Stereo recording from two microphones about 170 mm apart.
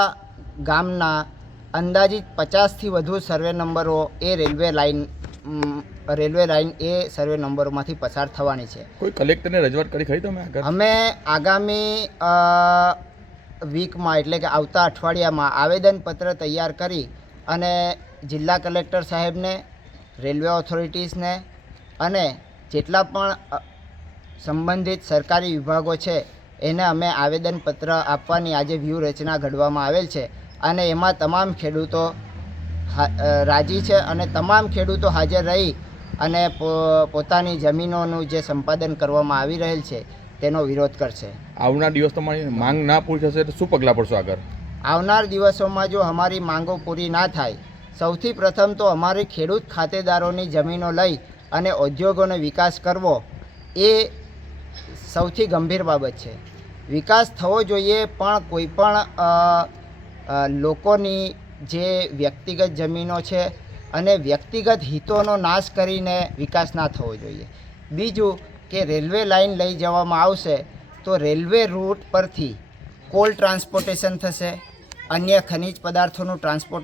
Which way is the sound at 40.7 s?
15° right (ahead or behind).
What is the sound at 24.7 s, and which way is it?
A man's voice, 5° left (ahead or behind).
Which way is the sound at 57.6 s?
5° left (ahead or behind).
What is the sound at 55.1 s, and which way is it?
Speech, 5° left (ahead or behind).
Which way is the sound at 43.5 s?
25° right (ahead or behind).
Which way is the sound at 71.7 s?
15° right (ahead or behind).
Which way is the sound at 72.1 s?
5° left (ahead or behind).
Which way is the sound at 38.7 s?
5° left (ahead or behind).